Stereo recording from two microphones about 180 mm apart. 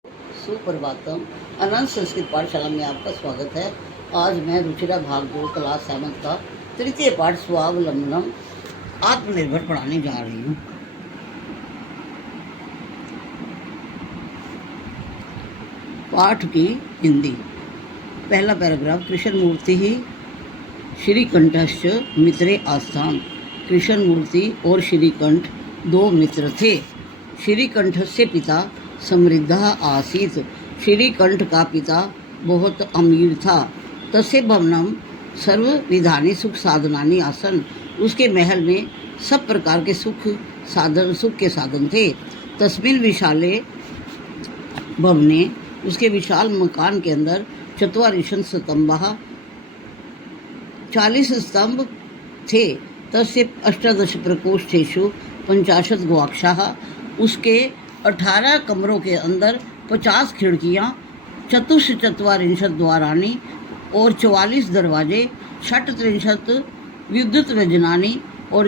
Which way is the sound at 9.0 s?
65° left (ahead or behind).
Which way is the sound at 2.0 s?
40° left (ahead or behind).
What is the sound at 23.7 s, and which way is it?
Speech, 65° left (ahead or behind).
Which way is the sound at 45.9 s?
55° left (ahead or behind).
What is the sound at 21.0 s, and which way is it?
Speech, 65° left (ahead or behind).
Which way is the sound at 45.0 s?
55° left (ahead or behind).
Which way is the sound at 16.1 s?
60° left (ahead or behind).